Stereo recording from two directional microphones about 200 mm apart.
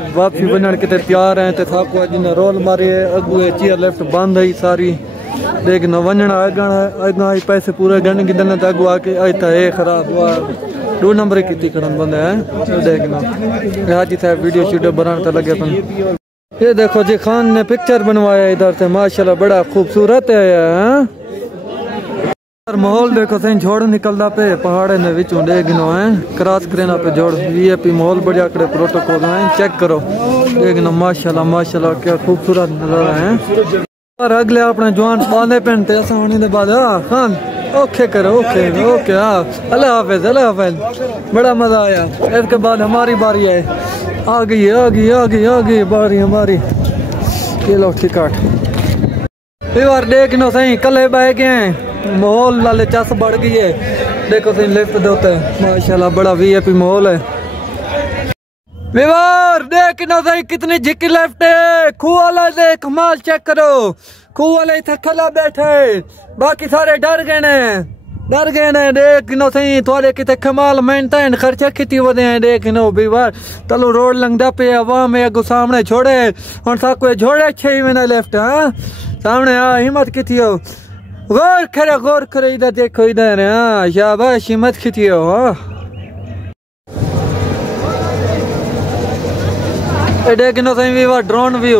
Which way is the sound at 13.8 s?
Centre (ahead or behind).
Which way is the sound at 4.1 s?
5° left (ahead or behind).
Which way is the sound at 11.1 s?
Centre (ahead or behind).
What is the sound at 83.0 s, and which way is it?
Speech, 5° left (ahead or behind).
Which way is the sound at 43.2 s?
20° left (ahead or behind).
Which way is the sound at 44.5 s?
5° left (ahead or behind).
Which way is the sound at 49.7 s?
Centre (ahead or behind).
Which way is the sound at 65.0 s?
15° right (ahead or behind).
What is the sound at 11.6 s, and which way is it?
A man's voice, 25° right (ahead or behind).